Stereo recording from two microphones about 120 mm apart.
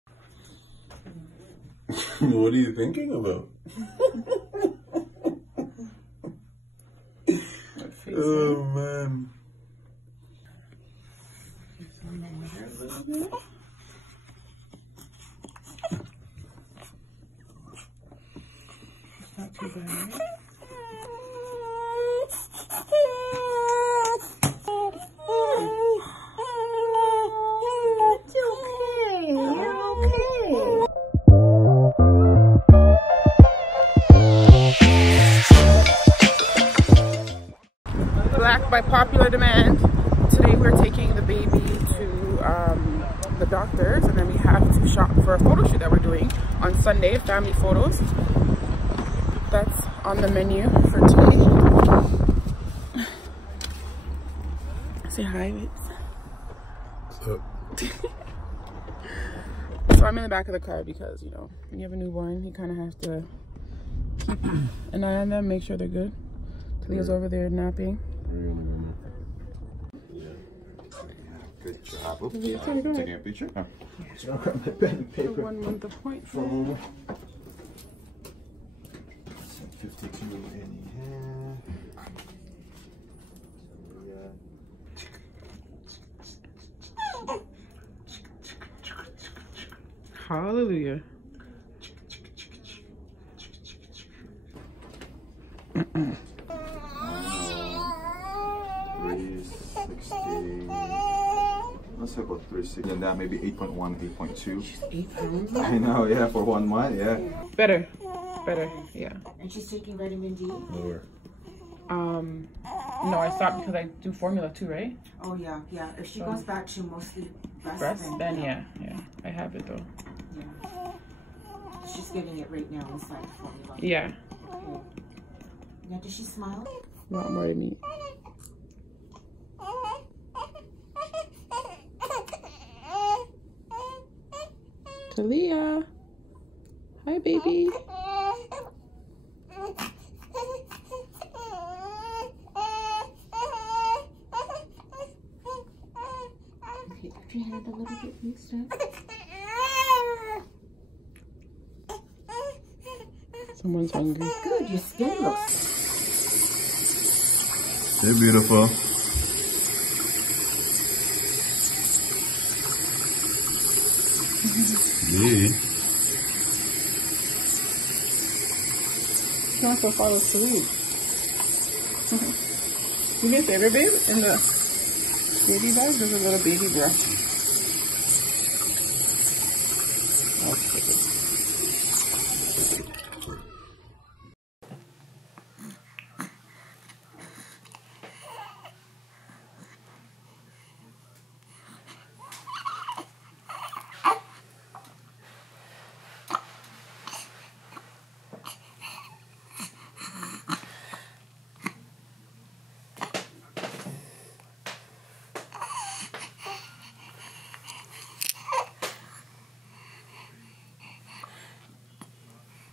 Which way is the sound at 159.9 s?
40° left (ahead or behind).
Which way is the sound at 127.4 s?
30° right (ahead or behind).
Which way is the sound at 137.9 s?
10° right (ahead or behind).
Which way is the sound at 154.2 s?
5° right (ahead or behind).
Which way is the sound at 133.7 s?
5° right (ahead or behind).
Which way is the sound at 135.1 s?
45° right (ahead or behind).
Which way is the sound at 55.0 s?
15° left (ahead or behind).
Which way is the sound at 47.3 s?
10° left (ahead or behind).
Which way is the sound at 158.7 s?
45° left (ahead or behind).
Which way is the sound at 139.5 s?
5° right (ahead or behind).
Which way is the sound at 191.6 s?
Centre (ahead or behind).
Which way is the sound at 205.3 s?
Centre (ahead or behind).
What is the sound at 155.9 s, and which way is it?
Water, 40° left (ahead or behind).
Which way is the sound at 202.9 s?
Centre (ahead or behind).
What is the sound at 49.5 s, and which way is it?
Speech, 10° left (ahead or behind).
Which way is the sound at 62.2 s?
30° left (ahead or behind).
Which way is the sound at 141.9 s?
10° right (ahead or behind).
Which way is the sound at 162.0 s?
45° right (ahead or behind).